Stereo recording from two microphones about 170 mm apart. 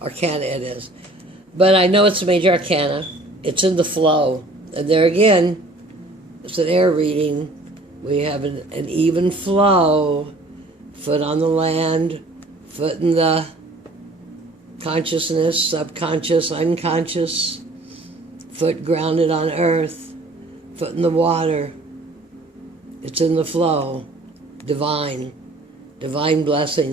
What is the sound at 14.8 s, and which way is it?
Speech, 35° right (ahead or behind).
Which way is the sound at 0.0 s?
35° right (ahead or behind).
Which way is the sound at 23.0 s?
35° right (ahead or behind).